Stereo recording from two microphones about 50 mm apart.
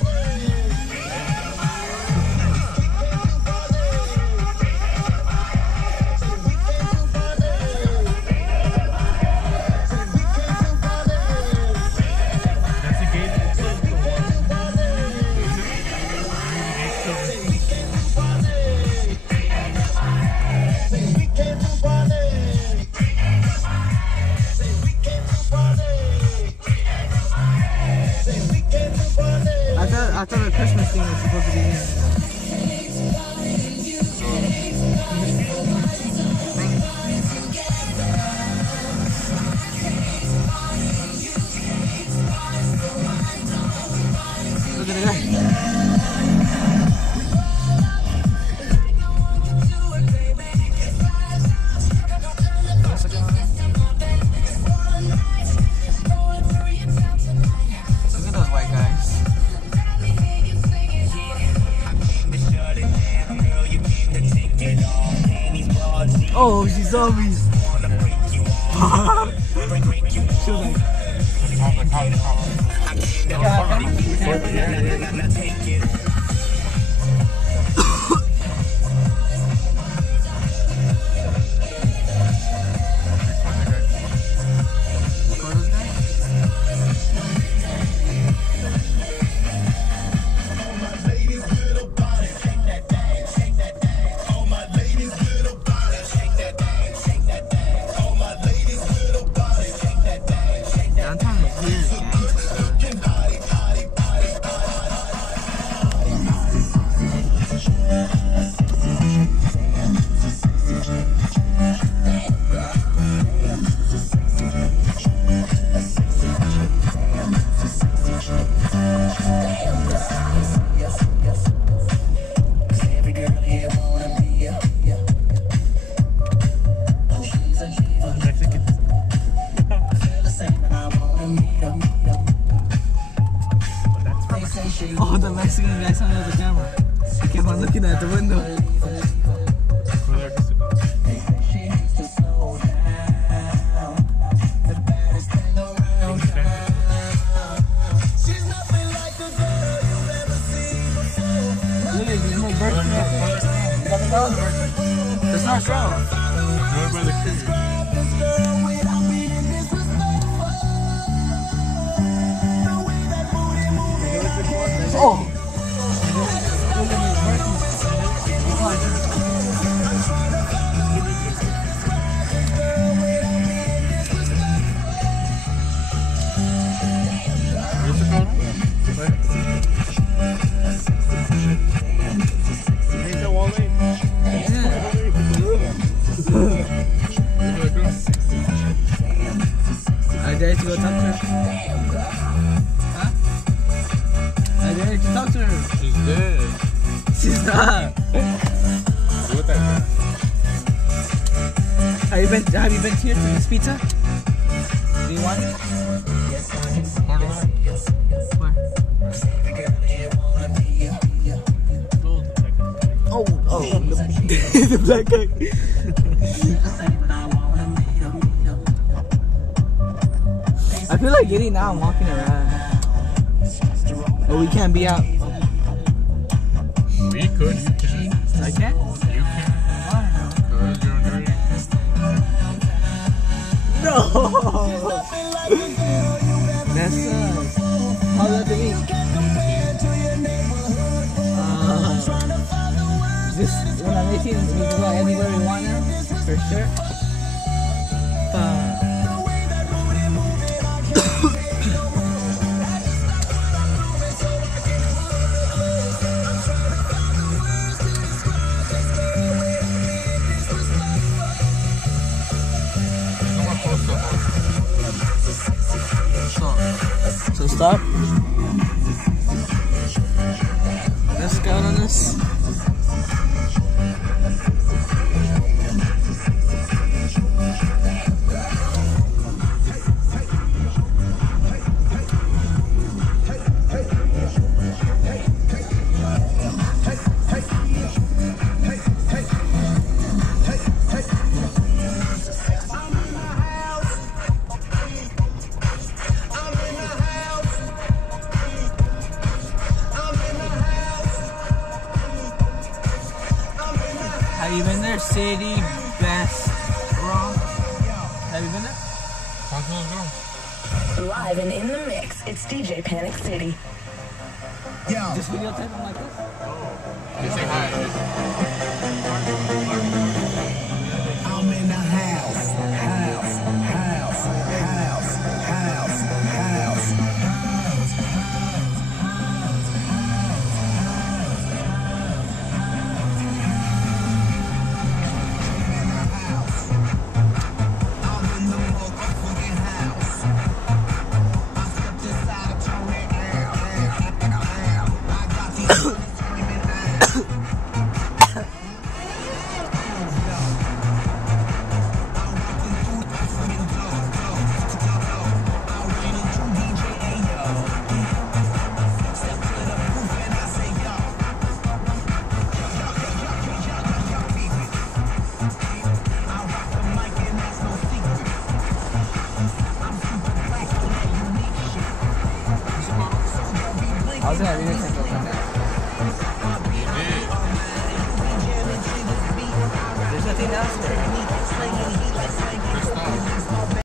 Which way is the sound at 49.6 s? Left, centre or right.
Left.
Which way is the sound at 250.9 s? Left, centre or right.
Left.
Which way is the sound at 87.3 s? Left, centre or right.
Centre.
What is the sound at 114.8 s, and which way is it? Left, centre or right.
Music, centre.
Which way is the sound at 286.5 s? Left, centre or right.
Centre.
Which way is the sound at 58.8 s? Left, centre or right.
Left.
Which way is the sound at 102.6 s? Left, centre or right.
Centre.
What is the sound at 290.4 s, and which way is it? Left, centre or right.
Music, centre.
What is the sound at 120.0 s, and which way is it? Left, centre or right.
Music, centre.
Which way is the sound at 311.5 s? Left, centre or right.
Left.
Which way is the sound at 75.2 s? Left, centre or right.
Left.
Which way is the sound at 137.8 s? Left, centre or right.
Centre.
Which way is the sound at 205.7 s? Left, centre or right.
Left.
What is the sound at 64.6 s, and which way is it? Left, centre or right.
Music, centre.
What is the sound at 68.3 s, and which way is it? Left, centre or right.
Music, left.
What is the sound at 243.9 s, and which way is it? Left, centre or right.
Music, centre.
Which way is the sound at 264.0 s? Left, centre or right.
Centre.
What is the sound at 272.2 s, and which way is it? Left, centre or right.
Music, right.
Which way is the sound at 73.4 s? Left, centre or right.
Right.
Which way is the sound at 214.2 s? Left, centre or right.
Left.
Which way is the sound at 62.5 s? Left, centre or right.
Left.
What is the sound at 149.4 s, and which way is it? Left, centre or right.
Music, left.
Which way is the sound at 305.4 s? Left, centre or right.
Left.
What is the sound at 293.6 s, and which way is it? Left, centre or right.
Music, left.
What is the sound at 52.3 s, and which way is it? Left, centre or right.
Music, centre.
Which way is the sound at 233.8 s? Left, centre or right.
Left.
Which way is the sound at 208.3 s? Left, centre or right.
Left.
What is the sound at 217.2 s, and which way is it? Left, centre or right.
Music, right.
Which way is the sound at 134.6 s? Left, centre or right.
Right.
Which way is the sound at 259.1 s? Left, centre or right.
Left.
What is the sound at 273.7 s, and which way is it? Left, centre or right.
Music, right.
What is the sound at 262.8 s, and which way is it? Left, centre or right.
Music, centre.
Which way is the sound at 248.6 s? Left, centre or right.
Right.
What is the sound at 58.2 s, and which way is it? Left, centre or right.
Music, right.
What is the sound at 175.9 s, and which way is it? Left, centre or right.
Music, left.